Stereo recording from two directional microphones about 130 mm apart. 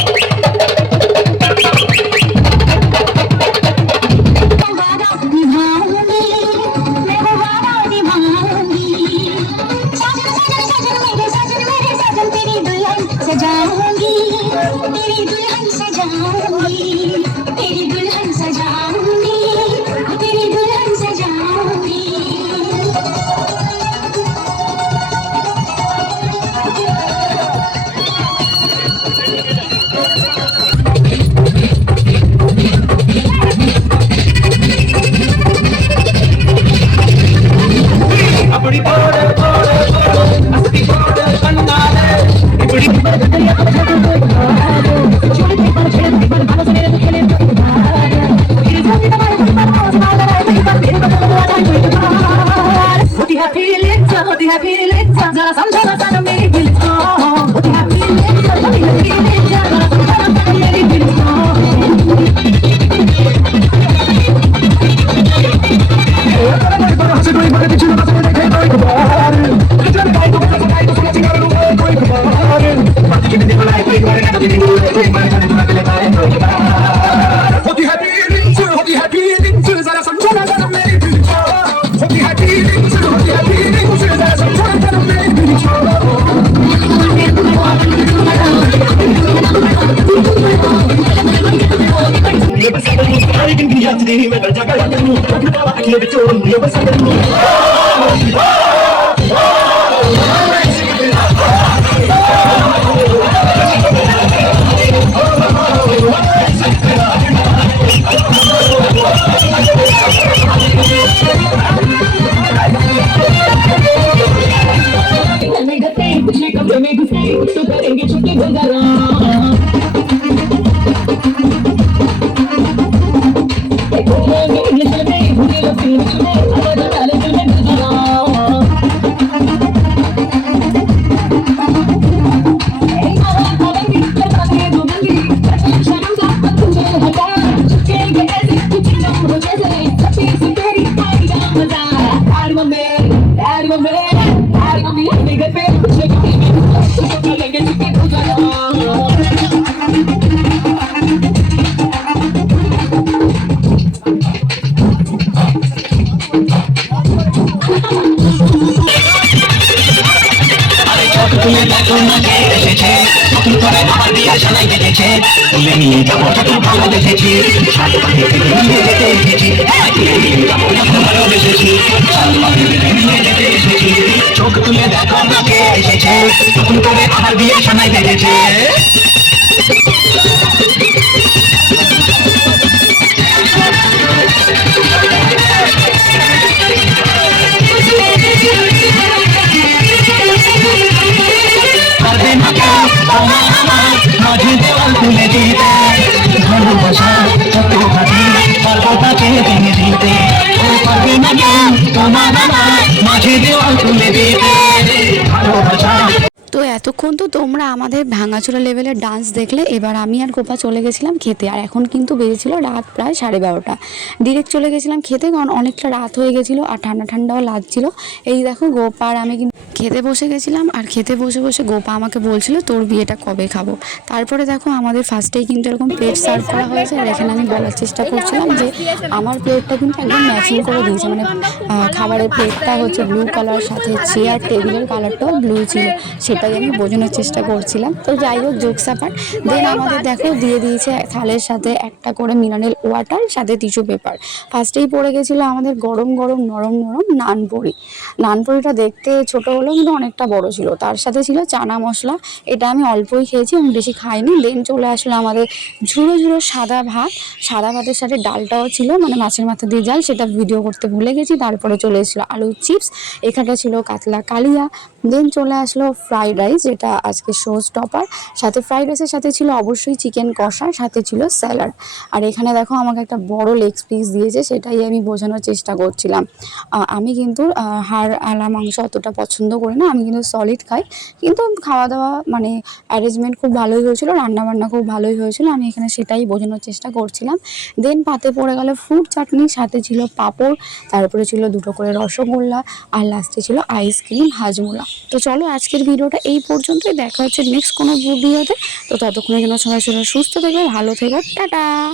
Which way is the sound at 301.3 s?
85° right.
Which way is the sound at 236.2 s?
45° right (ahead or behind).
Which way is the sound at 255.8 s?
35° right (ahead or behind).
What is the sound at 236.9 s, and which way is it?
Speech, 55° right (ahead or behind).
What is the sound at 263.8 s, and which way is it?
Speech, 50° right (ahead or behind).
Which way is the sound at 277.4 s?
30° right (ahead or behind).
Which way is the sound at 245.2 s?
30° right (ahead or behind).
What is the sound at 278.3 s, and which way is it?
Speech, 65° right (ahead or behind).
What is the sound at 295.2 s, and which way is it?
Speech, 55° right (ahead or behind).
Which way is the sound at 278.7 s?
40° right (ahead or behind).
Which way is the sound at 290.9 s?
25° right (ahead or behind).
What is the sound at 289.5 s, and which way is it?
Speech, 40° right (ahead or behind).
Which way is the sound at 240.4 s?
45° right (ahead or behind).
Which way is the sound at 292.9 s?
40° right (ahead or behind).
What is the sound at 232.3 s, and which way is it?
Speech, 25° right (ahead or behind).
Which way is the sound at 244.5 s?
40° right (ahead or behind).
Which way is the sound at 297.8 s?
40° right (ahead or behind).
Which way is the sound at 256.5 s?
65° right (ahead or behind).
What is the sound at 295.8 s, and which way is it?
Speech, 40° right (ahead or behind).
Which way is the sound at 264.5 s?
30° right (ahead or behind).